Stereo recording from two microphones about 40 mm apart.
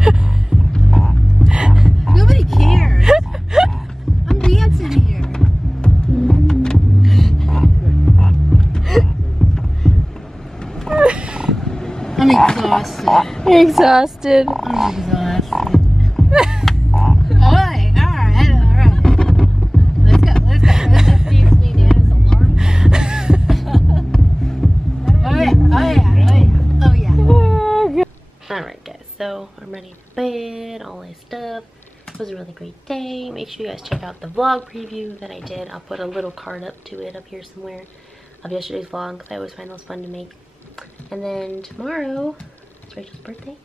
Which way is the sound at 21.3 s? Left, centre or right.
Centre.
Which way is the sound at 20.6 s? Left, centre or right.
Centre.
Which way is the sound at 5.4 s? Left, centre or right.
Centre.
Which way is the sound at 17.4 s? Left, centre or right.
Centre.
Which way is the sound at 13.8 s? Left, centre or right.
Centre.